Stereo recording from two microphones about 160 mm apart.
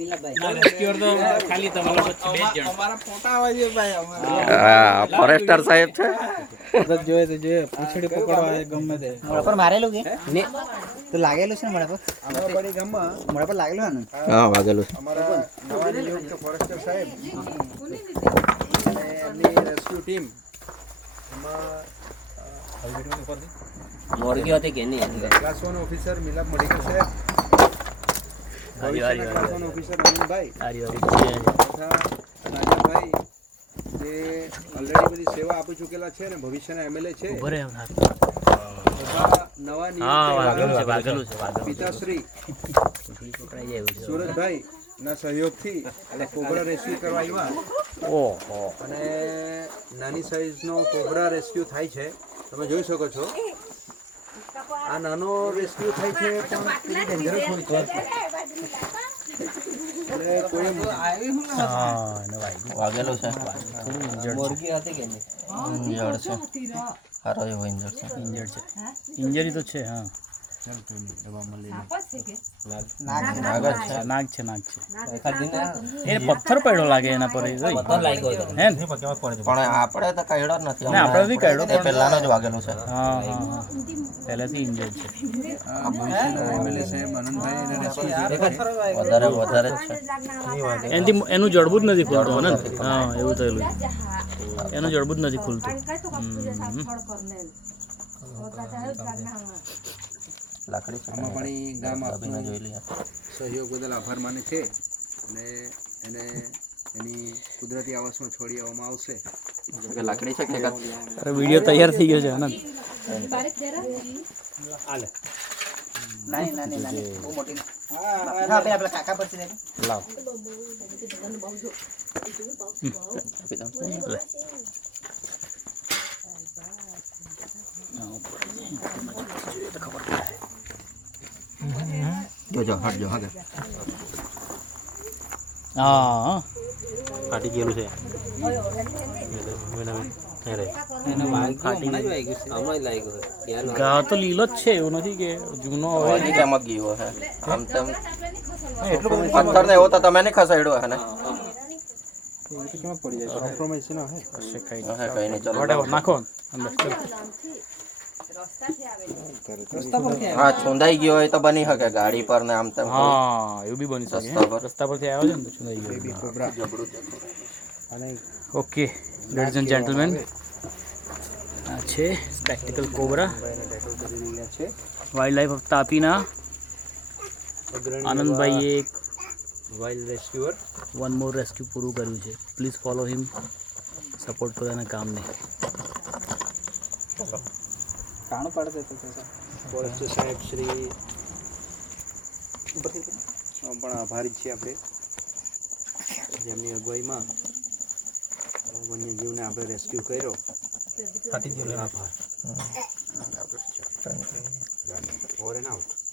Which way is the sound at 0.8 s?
70° left (ahead or behind).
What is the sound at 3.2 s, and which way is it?
Speech, 90° left.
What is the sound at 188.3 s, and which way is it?
Speech, 20° left (ahead or behind).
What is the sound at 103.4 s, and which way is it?
Speech, 90° right.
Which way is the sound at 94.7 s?
30° left (ahead or behind).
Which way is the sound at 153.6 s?
40° left (ahead or behind).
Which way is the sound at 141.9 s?
90° left.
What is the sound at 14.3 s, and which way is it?
Speech, 90° left.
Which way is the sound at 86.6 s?
50° right (ahead or behind).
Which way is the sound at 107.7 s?
65° right (ahead or behind).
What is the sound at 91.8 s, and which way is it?
Speech, 20° left (ahead or behind).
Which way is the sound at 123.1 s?
45° left (ahead or behind).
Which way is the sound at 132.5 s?
60° left (ahead or behind).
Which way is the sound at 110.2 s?
10° left (ahead or behind).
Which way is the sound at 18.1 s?
40° left (ahead or behind).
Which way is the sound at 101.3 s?
55° right (ahead or behind).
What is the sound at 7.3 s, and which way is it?
Speech, 70° left (ahead or behind).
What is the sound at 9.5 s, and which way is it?
Speech, 30° right (ahead or behind).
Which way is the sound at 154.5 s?
15° left (ahead or behind).